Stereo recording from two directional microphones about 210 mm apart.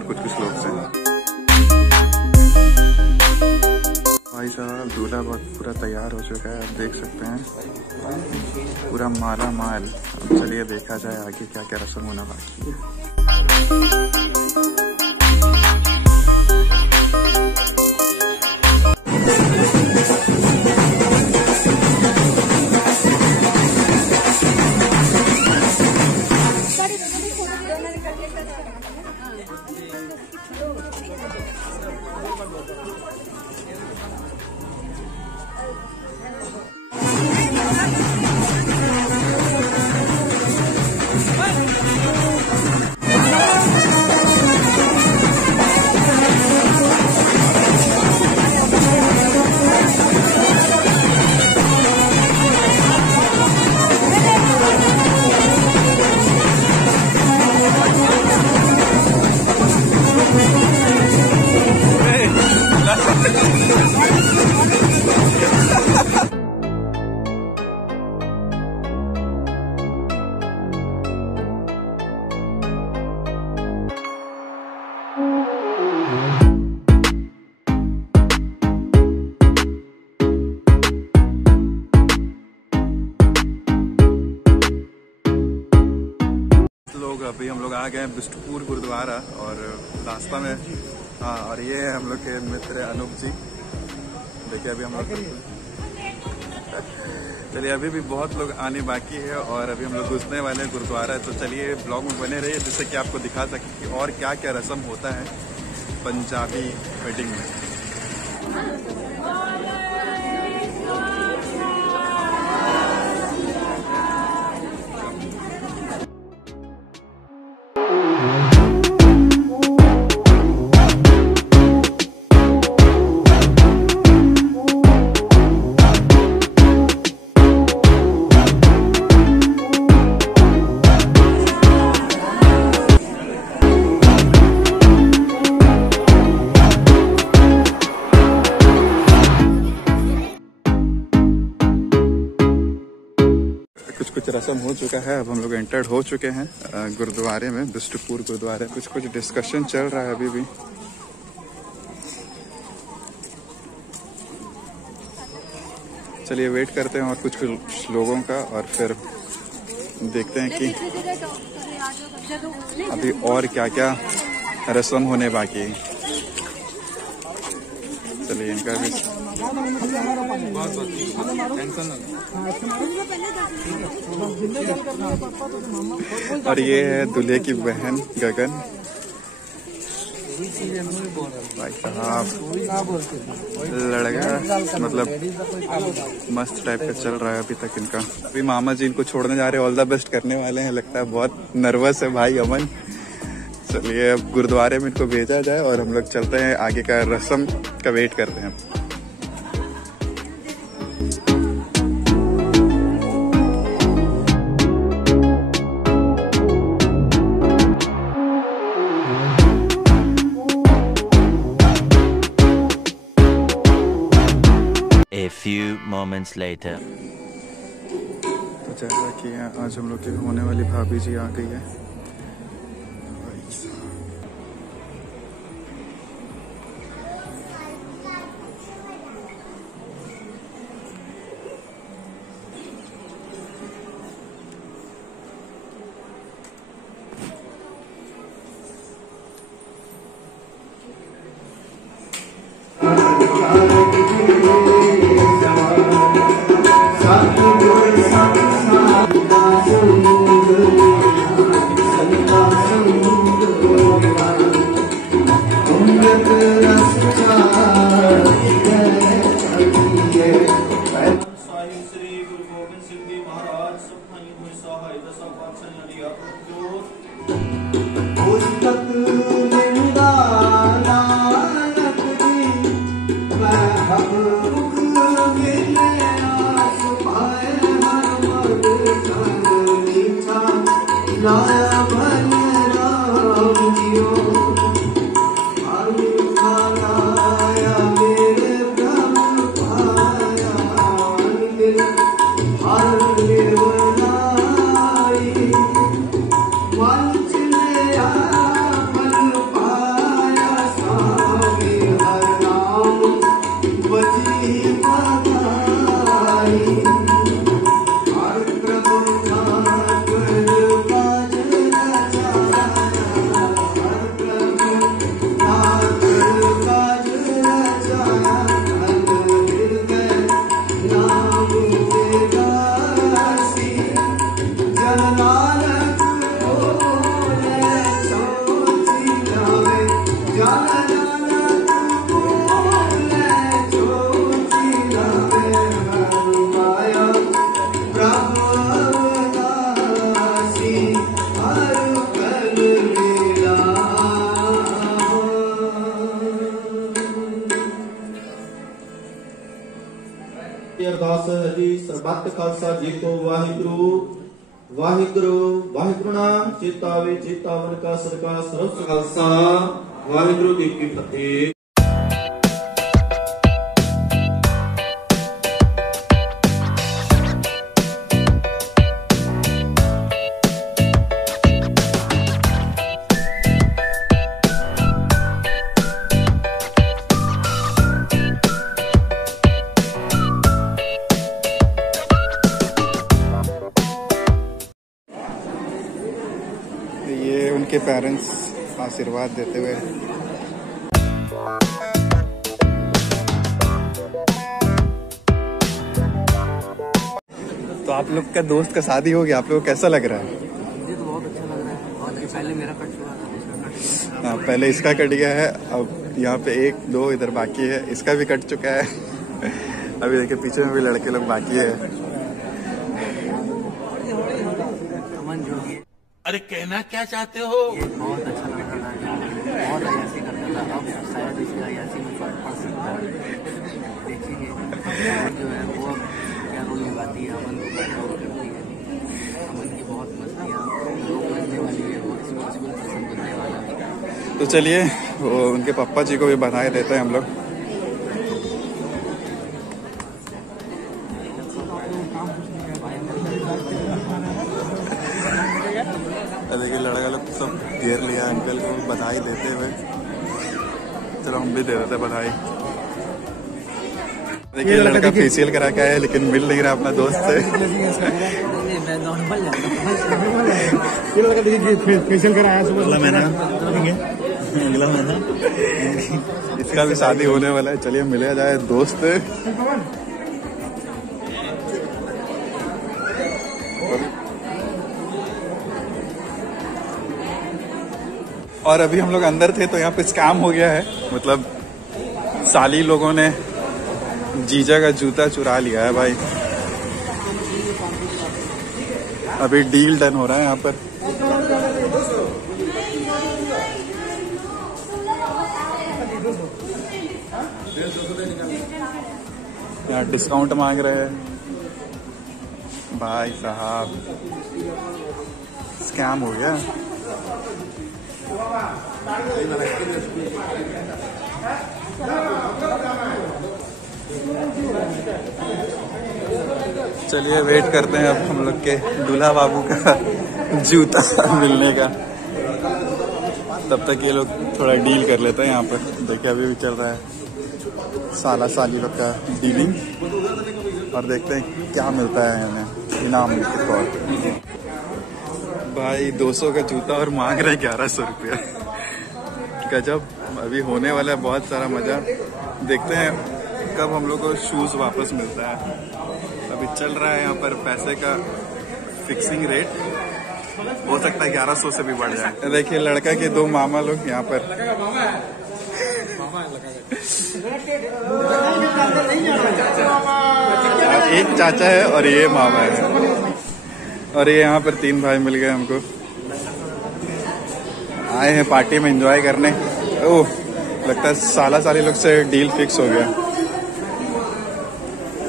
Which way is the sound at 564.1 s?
Centre (ahead or behind).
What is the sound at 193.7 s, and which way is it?
Speech, centre (ahead or behind).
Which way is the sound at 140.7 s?
Centre (ahead or behind).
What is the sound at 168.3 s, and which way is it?
Speech, centre (ahead or behind).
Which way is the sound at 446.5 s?
20° left (ahead or behind).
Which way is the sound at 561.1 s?
Centre (ahead or behind).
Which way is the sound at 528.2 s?
20° right (ahead or behind).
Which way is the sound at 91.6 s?
15° right (ahead or behind).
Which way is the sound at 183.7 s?
Centre (ahead or behind).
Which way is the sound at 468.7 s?
5° left (ahead or behind).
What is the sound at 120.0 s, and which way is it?
Music, centre (ahead or behind).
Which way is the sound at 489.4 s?
15° right (ahead or behind).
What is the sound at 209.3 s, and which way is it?
Music, centre (ahead or behind).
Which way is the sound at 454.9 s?
Centre (ahead or behind).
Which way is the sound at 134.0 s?
Centre (ahead or behind).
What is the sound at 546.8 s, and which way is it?
A man's voice, 30° right (ahead or behind).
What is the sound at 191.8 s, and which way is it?
Speech, centre (ahead or behind).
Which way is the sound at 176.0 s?
Centre (ahead or behind).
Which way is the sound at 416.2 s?
Centre (ahead or behind).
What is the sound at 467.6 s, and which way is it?
A man's voice, 15° right (ahead or behind).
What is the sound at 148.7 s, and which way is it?
Speech, centre (ahead or behind).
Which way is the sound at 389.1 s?
5° left (ahead or behind).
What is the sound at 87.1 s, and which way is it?
Speech, 5° left (ahead or behind).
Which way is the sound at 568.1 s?
5° right (ahead or behind).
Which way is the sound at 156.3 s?
Centre (ahead or behind).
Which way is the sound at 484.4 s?
Centre (ahead or behind).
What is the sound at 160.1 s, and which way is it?
Speech, centre (ahead or behind).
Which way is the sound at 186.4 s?
Centre (ahead or behind).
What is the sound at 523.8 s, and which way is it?
A man's voice, 25° right (ahead or behind).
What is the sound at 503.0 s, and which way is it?
Speech, 10° right (ahead or behind).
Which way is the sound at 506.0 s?
15° left (ahead or behind).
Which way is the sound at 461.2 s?
30° right (ahead or behind).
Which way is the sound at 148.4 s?
15° left (ahead or behind).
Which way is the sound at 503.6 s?
10° right (ahead or behind).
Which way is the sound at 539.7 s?
Centre (ahead or behind).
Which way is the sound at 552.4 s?
Centre (ahead or behind).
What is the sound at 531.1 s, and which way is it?
A man's voice, 15° right (ahead or behind).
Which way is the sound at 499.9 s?
25° right (ahead or behind).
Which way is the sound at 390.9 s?
Centre (ahead or behind).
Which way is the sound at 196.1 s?
Centre (ahead or behind).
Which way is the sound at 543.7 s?
15° right (ahead or behind).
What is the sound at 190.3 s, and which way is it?
Speech, 25° left (ahead or behind).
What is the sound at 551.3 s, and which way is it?
A man's voice, 10° right (ahead or behind).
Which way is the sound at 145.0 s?
5° left (ahead or behind).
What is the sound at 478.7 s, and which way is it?
Speech, centre (ahead or behind).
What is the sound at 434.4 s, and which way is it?
A man's voice, centre (ahead or behind).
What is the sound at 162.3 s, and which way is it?
Speech, centre (ahead or behind).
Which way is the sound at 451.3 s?
10° left (ahead or behind).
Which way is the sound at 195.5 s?
25° left (ahead or behind).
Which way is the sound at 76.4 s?
Centre (ahead or behind).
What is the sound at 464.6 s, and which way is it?
A man's voice, 30° left (ahead or behind).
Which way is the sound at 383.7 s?
Centre (ahead or behind).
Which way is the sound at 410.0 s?
10° right (ahead or behind).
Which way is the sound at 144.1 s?
20° left (ahead or behind).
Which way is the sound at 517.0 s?
20° left (ahead or behind).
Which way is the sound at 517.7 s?
Centre (ahead or behind).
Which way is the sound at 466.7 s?
Centre (ahead or behind).